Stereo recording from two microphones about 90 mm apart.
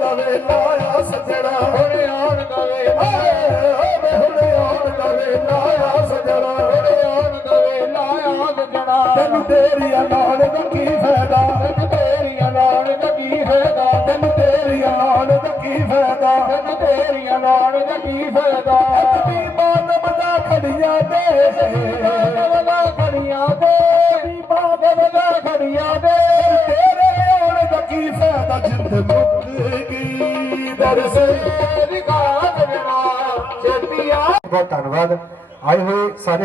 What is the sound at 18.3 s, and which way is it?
Music, 20° left (ahead or behind).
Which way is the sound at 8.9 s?
20° left (ahead or behind).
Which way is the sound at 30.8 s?
20° left (ahead or behind).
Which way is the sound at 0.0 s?
20° left (ahead or behind).